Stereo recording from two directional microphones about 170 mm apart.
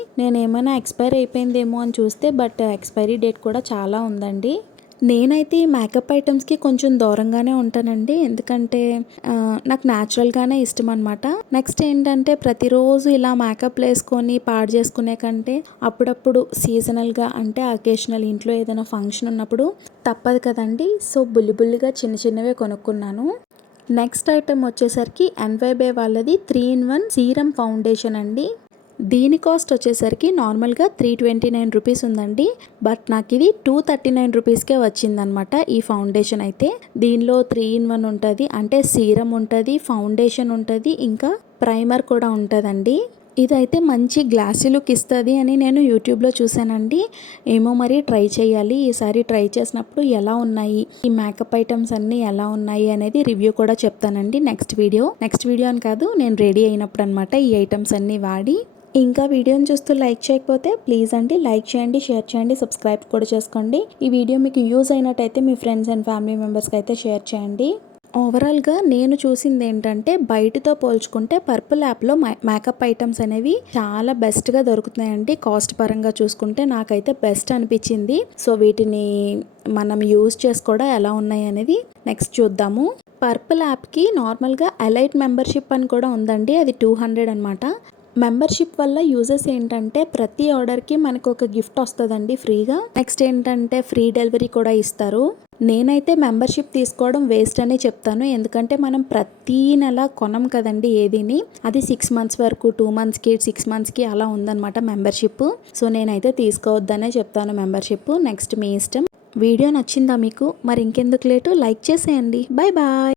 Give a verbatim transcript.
నేనేమైనా ఎక్స్పైర్ అయిపోయిందేమో అని చూస్తే బట్ ఎక్స్పైరీ డేట్ కూడా చాలా ఉందండి. నేనైతే ఈ మేకప్ ఐటమ్స్కి కొంచెం దూరంగానే ఉంటానండి, ఎందుకంటే నాకు న్యాచురల్గానే ఇష్టం అనమాట. నెక్స్ట్ ఏంటంటే ప్రతిరోజు ఇలా మేకప్ వేసుకొని పాడు చేసుకునే కంటే అప్పుడప్పుడు సీజనల్గా అంటే అకేషనల్ ఇంట్లో ఏదైనా ఫంక్షన్ ఉన్నప్పుడు తప్పదు కదండి. సో బుల్లి బుల్లిగా చిన్న చిన్నవే కొనుక్కున్నాను. నెక్స్ట్ ఐటమ్ వచ్చేసరికి ఎన్వైబే వాళ్ళది three in one serum foundation అండి. దీని కాస్ట్ వచ్చేసరికి నార్మల్గా త్రీ ట్వంటీ నైన్ రూపీస్ ఉందండి, బట్ నాకు ఇది టూ థర్టీ నైన్ రూపీస్కే వచ్చిందనమాట. ఈ ఫౌండేషన్ అయితే దీనిలో త్రీ ఇన్ వన్ ఉంటుంది, అంటే సీరం ఉంటుంది, ఫౌండేషన్ ఉంటుంది, ఇంకా ప్రైమర్ కూడా ఉంటుందండి. ఇదైతే మంచి గ్లాసీ లుక్ ఇస్తుంది అని నేను యూట్యూబ్లో చూసానండి. ఏమో మరి ట్రై చేయాలి. ఈసారి ట్రై చేసినప్పుడు ఎలా ఉన్నాయి, ఈ మేకప్ ఐటమ్స్ అన్నీ ఎలా ఉన్నాయి అనేది రివ్యూ కూడా చెప్తానండి నెక్స్ట్ వీడియో. నెక్స్ట్ వీడియో అని కాదు, నేను రెడీ అయినప్పుడు అనమాట ఈ ఐటమ్స్ అన్నీ వాడి. ఇంకా వీడియోని చూస్తూ లైక్ చేయకపోతే ప్లీజ్ అండి లైక్ చేయండి, షేర్ చేయండి, సబ్స్క్రైబ్ కూడా చేసుకోండి. ఈ వీడియో మీకు యూజ్ అయినట్టయితే మీ ఫ్రెండ్స్ అండ్ ఫ్యామిలీ మెంబర్స్కి అయితే షేర్ చేయండి. ఓవరాల్గా నేను చూసింది ఏంటంటే బయటతో పోల్చుకుంటే పర్పుల్ యాప్లో మేకప్ ఐటమ్స్ అనేవి చాలా బెస్ట్గా దొరుకుతున్నాయండి. కాస్ట్ పరంగా చూసుకుంటే నాకైతే బెస్ట్ అనిపించింది. సో వీటిని మనం యూజ్ చేసి కూడా ఎలా ఉన్నాయి అనేది నెక్స్ట్ చూద్దాము. పర్పుల్ యాప్కి నార్మల్గా ఎలైట్ మెంబర్షిప్ అని కూడా ఉందండి, అది టూ హండ్రెడ్ అనమాట. మెంబర్షిప్ వల్ల యూజెస్ ఏంటంటే ప్రతి ఆర్డర్కి మనకు ఒక గిఫ్ట్ వస్తుందండి ఫ్రీగా. నెక్స్ట్ ఏంటంటే ఫ్రీ డెలివరీ కూడా ఇస్తారు. నేనైతే మెంబర్షిప్ తీసుకోవడం వేస్ట్ అని చెప్తాను, ఎందుకంటే మనం ప్రతీ నెల కొనం కదండి ఏదిని. అది సిక్స్ మంత్స్ వరకు, టూ మంత్స్కి సిక్స్ మంత్స్కి అలా ఉందన్నమాట మెంబర్షిప్. సో నేనైతే తీసుకోవద్దనే చెప్తాను మెంబర్షిప్. నెక్స్ట్ మీ ఇష్టం. వీడియో నచ్చిందా మీకు? మరి ఇంకెందుకు లేటు, లైక్ చేసేయండి. Bye bye.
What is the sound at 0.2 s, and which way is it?
Speech, 40° left (ahead or behind).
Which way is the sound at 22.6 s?
30° left (ahead or behind).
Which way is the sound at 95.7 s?
50° left (ahead or behind).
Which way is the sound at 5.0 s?
45° left (ahead or behind).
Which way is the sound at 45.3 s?
50° left (ahead or behind).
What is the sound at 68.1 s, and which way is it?
Speech, 45° left (ahead or behind).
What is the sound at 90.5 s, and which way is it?
A woman's voice, 40° left (ahead or behind).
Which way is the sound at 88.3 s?
35° left (ahead or behind).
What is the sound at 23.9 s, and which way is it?
A woman's voice, 45° left (ahead or behind).